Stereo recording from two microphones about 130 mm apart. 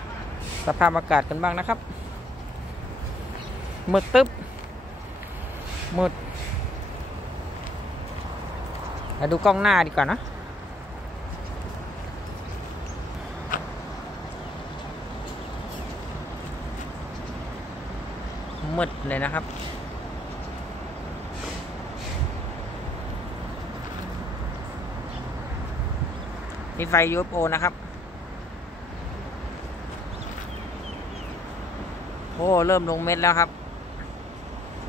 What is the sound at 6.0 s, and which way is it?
Speech, 10° right (ahead or behind).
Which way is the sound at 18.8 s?
10° left (ahead or behind).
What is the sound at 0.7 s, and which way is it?
Speech, 10° right (ahead or behind).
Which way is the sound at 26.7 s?
20° left (ahead or behind).